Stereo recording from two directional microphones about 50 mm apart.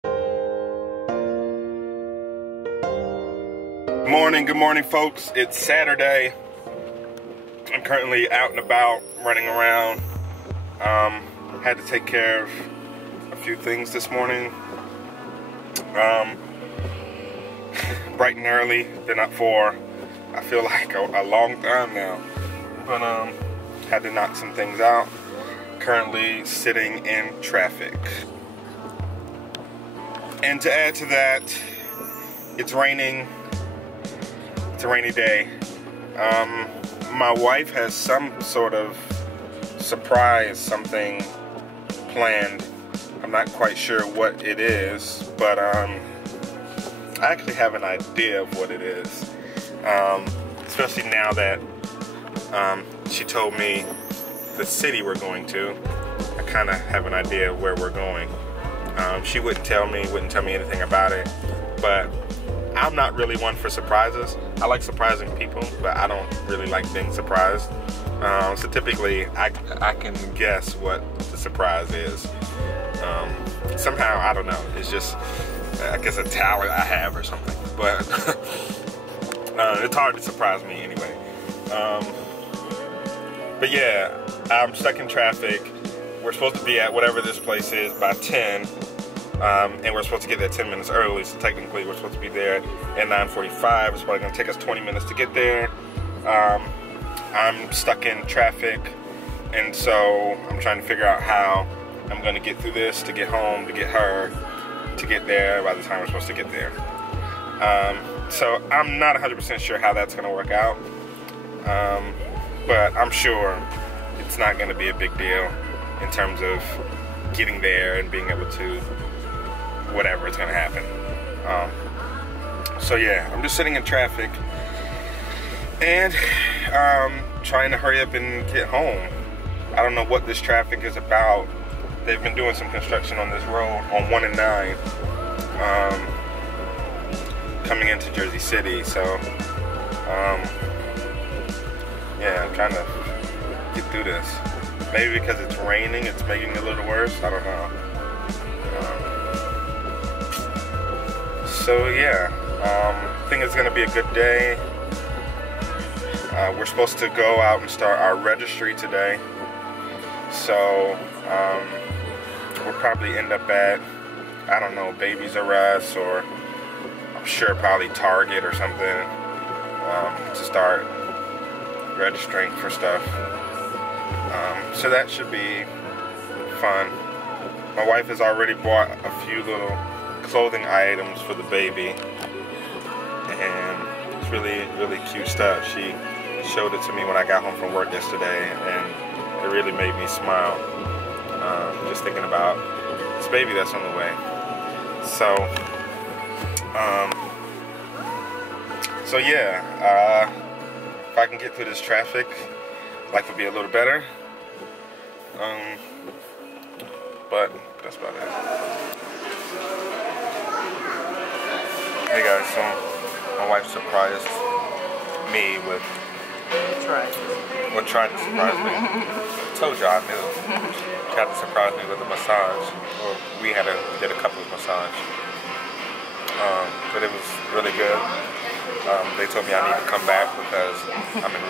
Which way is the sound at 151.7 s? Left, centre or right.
Centre.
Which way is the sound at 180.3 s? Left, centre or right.
Centre.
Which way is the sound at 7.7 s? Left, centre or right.
Centre.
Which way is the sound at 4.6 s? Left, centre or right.
Centre.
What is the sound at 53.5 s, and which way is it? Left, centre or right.
Speech, centre.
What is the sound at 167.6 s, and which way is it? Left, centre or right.
A man's voice, left.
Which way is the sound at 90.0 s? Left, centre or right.
Centre.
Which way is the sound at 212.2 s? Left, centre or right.
Centre.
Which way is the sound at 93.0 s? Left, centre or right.
Centre.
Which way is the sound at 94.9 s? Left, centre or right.
Centre.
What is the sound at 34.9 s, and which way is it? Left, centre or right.
Speech, centre.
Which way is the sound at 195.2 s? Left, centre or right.
Centre.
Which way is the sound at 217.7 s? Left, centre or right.
Centre.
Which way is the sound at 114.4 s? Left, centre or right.
Centre.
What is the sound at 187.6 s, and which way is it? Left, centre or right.
Speech, left.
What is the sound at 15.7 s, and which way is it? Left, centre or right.
Vehicle, centre.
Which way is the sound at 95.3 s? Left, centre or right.
Centre.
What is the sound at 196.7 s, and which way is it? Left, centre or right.
Speech, centre.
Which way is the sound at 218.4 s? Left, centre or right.
Left.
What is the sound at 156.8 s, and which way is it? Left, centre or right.
Speech, centre.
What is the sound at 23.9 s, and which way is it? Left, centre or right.
Speech, centre.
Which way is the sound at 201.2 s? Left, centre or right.
Centre.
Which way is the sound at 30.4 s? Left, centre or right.
Centre.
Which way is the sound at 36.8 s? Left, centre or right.
Centre.